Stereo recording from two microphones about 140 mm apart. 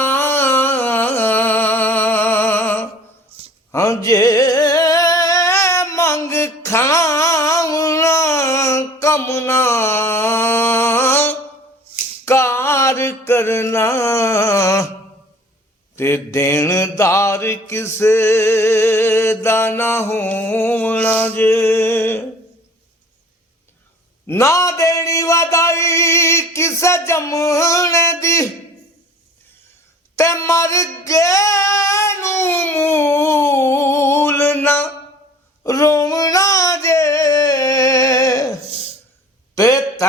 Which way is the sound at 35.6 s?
20° left (ahead or behind).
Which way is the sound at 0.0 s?
15° left (ahead or behind).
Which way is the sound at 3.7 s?
20° left (ahead or behind).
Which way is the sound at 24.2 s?
20° left (ahead or behind).